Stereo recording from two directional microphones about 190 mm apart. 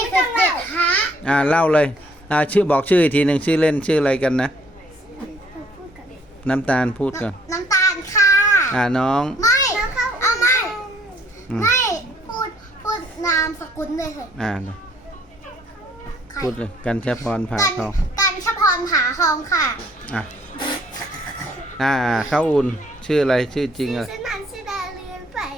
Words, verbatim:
อ่าเล่าเลยอ่าชื่อบอกชื่ออีกทีหนึ่งชื่อเล่นชื่ออะไรกันนะน้ำตาลพูดก่อนน้ำตาลค่ะอ่าน้องไม่เอาไม่ไม่พูดพูดนามสกุลเลยเถอะอ่าพูดเลยกันชพรผาทองกันชพรผาทองค่ะอ่ะอ่าข้าวอุ่นชื่ออะไรชื่อจริงอะไรชื่อนันชื่อดาเรียนไป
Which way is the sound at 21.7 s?
Centre (ahead or behind).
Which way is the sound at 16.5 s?
5° left (ahead or behind).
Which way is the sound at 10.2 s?
15° left (ahead or behind).